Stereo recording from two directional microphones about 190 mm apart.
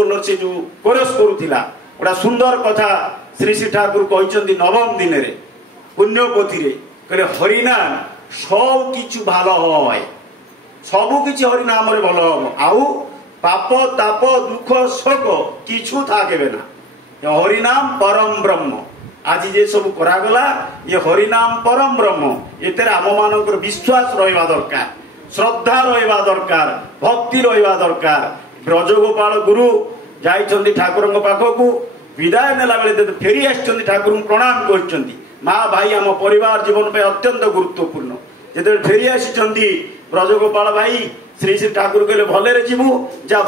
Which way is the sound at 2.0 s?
10° right (ahead or behind).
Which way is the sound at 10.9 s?
15° right (ahead or behind).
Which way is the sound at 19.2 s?
15° right (ahead or behind).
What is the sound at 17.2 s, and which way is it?
A man's voice, 15° right (ahead or behind).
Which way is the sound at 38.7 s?
15° right (ahead or behind).